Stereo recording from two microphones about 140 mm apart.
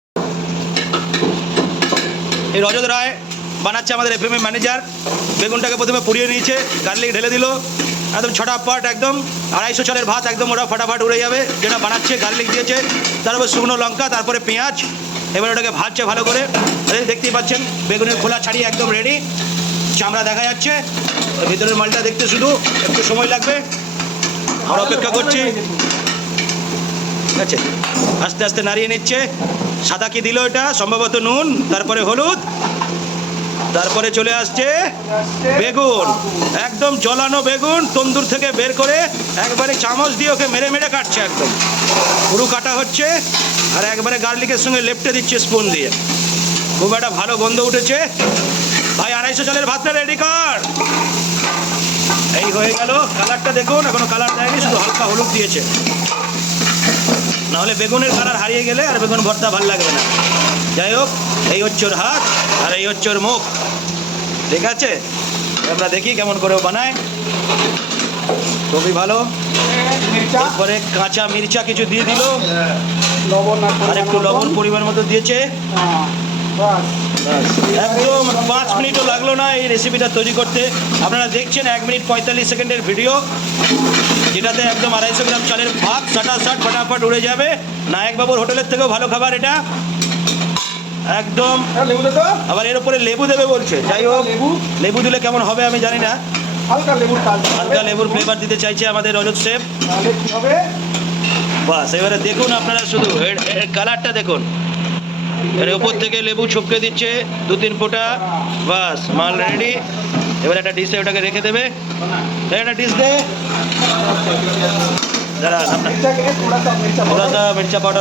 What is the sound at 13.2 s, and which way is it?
A man's voice, centre (ahead or behind).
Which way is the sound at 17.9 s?
20° right (ahead or behind).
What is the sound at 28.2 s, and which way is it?
A man's voice, 5° right (ahead or behind).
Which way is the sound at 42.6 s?
5° right (ahead or behind).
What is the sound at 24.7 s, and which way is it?
A man's voice, 5° right (ahead or behind).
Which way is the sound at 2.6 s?
5° right (ahead or behind).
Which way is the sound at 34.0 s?
5° right (ahead or behind).